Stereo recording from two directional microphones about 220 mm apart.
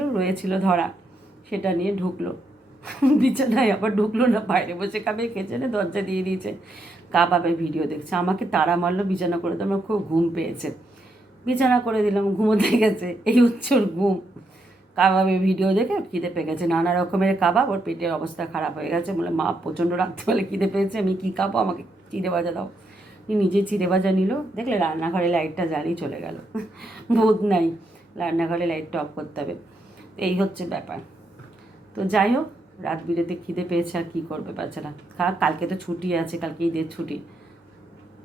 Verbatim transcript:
রয়েছিল ধরা, সেটা নিয়ে ঢুকলো বিছানায়, আবার ঢুকলো না, বাইরে বসে খাবে, কিচেনে দরজা দিয়ে দিয়েছে, কাবাবে ভিডিও দেখছে। আমাকে তাড়া মারলো বিছানা করে, তো আমার খুব ঘুম পেয়েছে, বিছানা করে দিলাম, ঘুমোতে গেছে। এই হচ্ছে ওর ঘুম। কাবাবে ভিডিও দেখে খিদে পেয়ে গেছে, নানা রকমের কাবাব, ওর পেটের অবস্থা খারাপ হয়ে গেছে। বলে মা প্রচণ্ড রাত্রিবেলা খিদে পেয়েছে, আমি কী খাবো, আমাকে চিড়ে ভাজা দাও। নিজে চিড়ে ভাজা নিল, দেখলে রান্নাঘরে লাইটটা জ্বালিয়ে চলে গেল, বোধ নাই, রান্নাঘরে লাইটটা অফ করতে হবে। এই হচ্ছে ব্যাপার। তো যাই হোক, রাত বিরেতে খিদে পেয়েছে, আর কী করবে বাচ্চারা, খা, কালকে তো ছুটি আছে, কালকে ঈদের ছুটি।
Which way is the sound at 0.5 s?
Centre (ahead or behind).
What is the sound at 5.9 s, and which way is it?
Speech, 45° right (ahead or behind).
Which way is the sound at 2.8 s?
5° left (ahead or behind).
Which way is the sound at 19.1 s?
Centre (ahead or behind).